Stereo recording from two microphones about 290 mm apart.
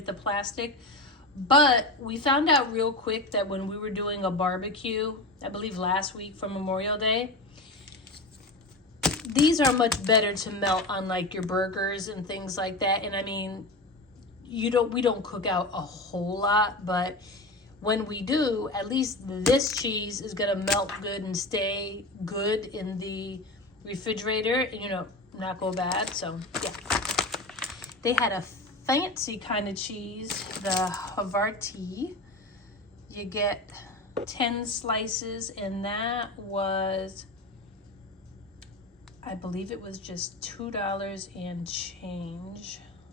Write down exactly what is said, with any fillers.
the plastic. But we found out real quick that when we were doing a barbecue, I believe last week for Memorial Day, these are much better to melt on like your burgers and things like that. And I mean, you don't, we don't cook out a whole lot, but when we do, at least this cheese is gonna melt good and stay good in the refrigerator and, you know, not go bad. So yeah, they had a fancy kind of cheese, the Havarti. You get ten slices, and that was, I believe it was just two dollars and change.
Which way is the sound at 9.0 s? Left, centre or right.
Centre.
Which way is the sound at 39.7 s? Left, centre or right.
Centre.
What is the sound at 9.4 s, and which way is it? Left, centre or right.
A woman's voice, centre.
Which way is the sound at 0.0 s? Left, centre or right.
Centre.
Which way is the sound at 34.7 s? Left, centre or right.
Centre.